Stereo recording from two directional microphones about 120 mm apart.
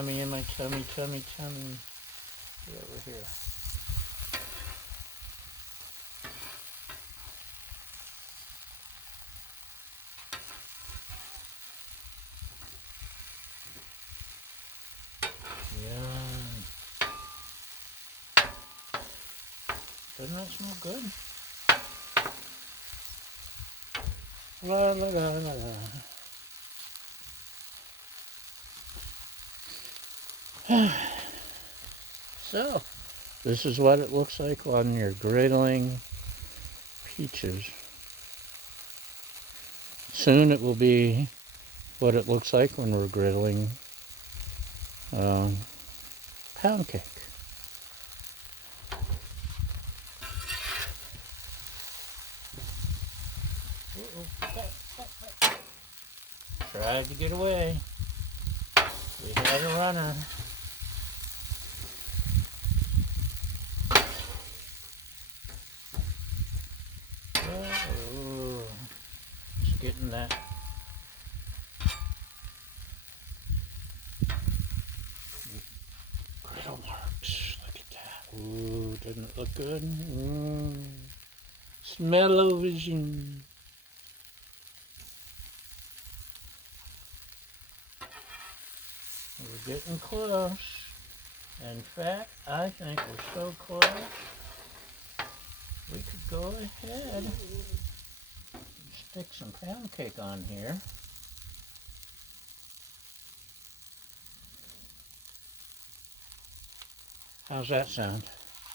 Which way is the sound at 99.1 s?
25° right (ahead or behind).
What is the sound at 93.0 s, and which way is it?
Stir, 10° right (ahead or behind).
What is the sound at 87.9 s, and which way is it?
Frying, 10° right (ahead or behind).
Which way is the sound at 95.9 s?
20° right (ahead or behind).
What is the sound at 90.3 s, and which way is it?
Speech, 25° right (ahead or behind).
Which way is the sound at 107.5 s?
80° right.